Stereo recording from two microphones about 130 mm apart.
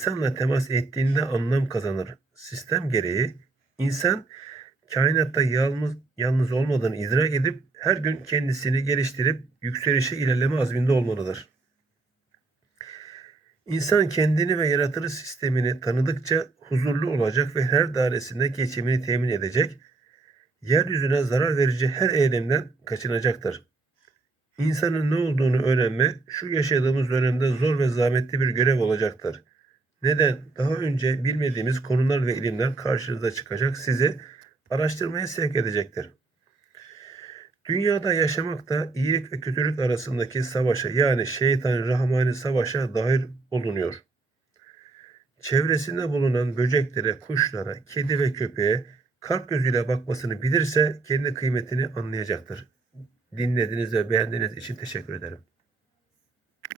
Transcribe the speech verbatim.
insanla temas ettiğinde anlam kazanır. Sistem gereği insan kainatta yalnız, yalnız olmadığını idrak edip her gün kendisini geliştirip yükselişe ilerleme azminde olmalıdır. İnsan kendini ve yaratılış sistemini tanıdıkça huzurlu olacak ve her dairesinde geçimini temin edecek, yeryüzüne zarar verici her eylemden kaçınacaktır. İnsanın ne olduğunu öğrenme, şu yaşadığımız dönemde zor ve zahmetli bir görev olacaktır. Neden? Daha önce bilmediğimiz konular ve ilimler karşınıza çıkacak, sizi araştırmaya sevk edecektir. Dünyada yaşamakta iyilik ve kötülük arasındaki savaşa, yani şeytan rahmani savaşa dahil olunuyor. Çevresinde bulunan böceklere, kuşlara, kedi ve köpeğe kalp gözüyle bakmasını bilirse kendi kıymetini anlayacaktır. Dinlediğiniz ve beğendiğiniz için teşekkür ederim.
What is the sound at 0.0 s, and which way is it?
Speech, 30° left (ahead or behind).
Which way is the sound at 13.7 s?
30° left (ahead or behind).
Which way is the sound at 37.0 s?
25° left (ahead or behind).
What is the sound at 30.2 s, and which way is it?
A man's voice, 40° left (ahead or behind).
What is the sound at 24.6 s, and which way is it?
Speech, 25° left (ahead or behind).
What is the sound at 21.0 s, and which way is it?
Speech, 30° left (ahead or behind).